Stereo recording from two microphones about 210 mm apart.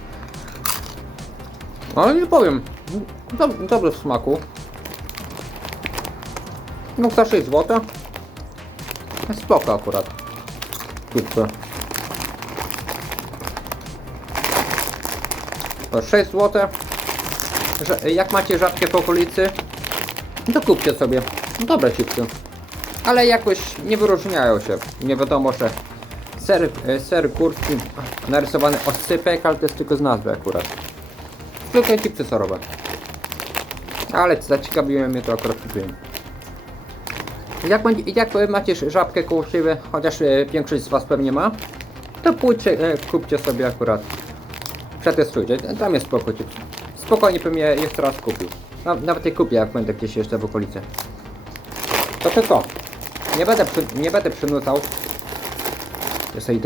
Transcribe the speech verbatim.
No nie powiem, Dob dobry w smaku. No za sześć złotych. Spoko akurat. Pizza. sześć złotych. Jak macie rzadkie w okolicy, to kupcie sobie. Dobre chipsy. Ale jakoś nie wyróżniają się. Nie wiadomo, że ser, ser kurski narysowany oscypek, ale to jest tylko z nazwy akurat. Zwykłe chipsy serowe. Ale zaciekawiło mnie to akurat kupiłem. Jak, jak macie żabkę koło siebie, chociaż większość z was pewnie ma, to pójdźcie, kupcie sobie akurat. Przetestujcie, tam jest spoko chips. Spokojnie bym je jeszcze raz kupił. Nawet je kupię, jak będę gdzieś jeszcze w okolicy. To tylko. Nie będę, przy, nie będę przynucał.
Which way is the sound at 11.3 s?
5° right (ahead or behind).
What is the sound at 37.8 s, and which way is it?
Speech, 5° right (ahead or behind).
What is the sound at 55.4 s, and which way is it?
Crumpling, 15° right (ahead or behind).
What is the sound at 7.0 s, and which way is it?
Speech, centre (ahead or behind).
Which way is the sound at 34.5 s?
Centre (ahead or behind).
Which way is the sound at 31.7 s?
Centre (ahead or behind).